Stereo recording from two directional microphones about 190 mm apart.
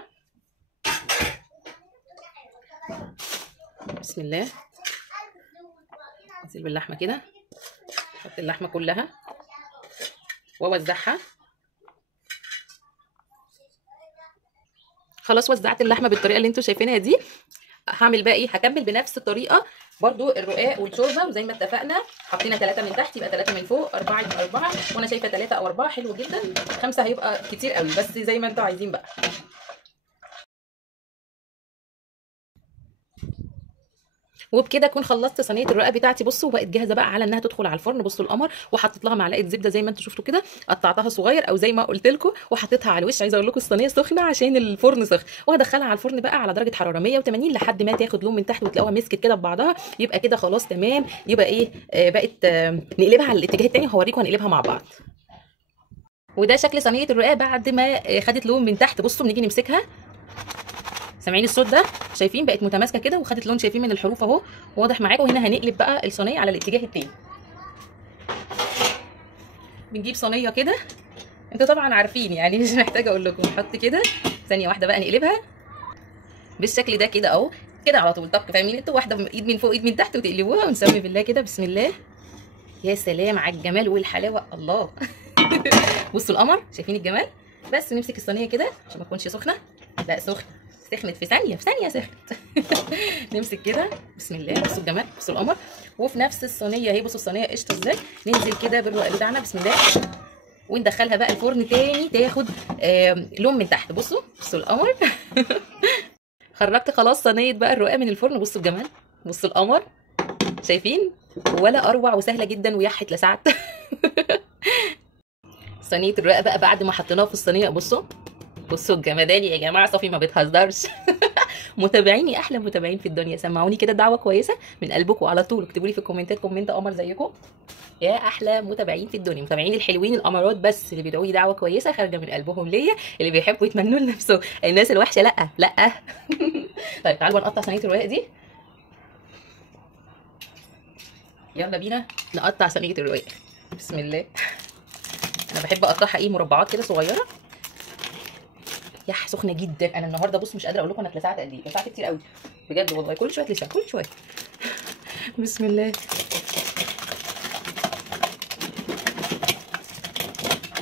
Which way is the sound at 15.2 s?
45° right (ahead or behind).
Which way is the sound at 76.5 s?
45° right (ahead or behind).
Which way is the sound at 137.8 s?
45° right (ahead or behind).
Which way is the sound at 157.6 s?
10° left (ahead or behind).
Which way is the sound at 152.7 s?
35° right (ahead or behind).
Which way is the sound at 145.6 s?
55° right (ahead or behind).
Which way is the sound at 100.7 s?
45° right (ahead or behind).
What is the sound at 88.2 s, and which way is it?
A woman's voice, 45° right (ahead or behind).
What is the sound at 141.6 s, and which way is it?
Speech, 45° right (ahead or behind).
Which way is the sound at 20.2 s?
25° right (ahead or behind).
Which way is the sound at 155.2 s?
45° right (ahead or behind).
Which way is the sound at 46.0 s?
45° right (ahead or behind).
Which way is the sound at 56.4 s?
40° right (ahead or behind).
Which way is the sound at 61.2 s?
45° right (ahead or behind).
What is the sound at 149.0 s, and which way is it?
Speech, 50° right (ahead or behind).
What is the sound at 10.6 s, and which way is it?
Speech, 45° right (ahead or behind).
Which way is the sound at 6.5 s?
45° right (ahead or behind).